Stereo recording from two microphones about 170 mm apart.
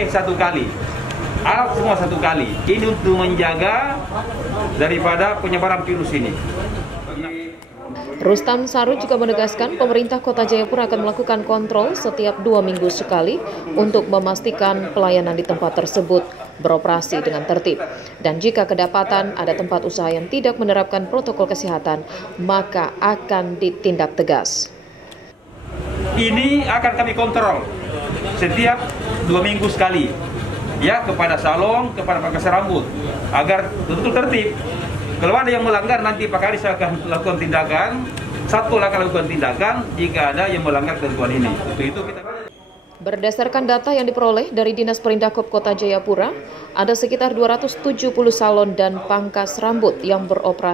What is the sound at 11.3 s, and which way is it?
A woman's voice, 35° left (ahead or behind).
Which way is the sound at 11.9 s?
5° left (ahead or behind).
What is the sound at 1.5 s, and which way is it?
A man's voice, centre (ahead or behind).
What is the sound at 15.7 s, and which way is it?
Speech, 5° left (ahead or behind).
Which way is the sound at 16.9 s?
5° left (ahead or behind).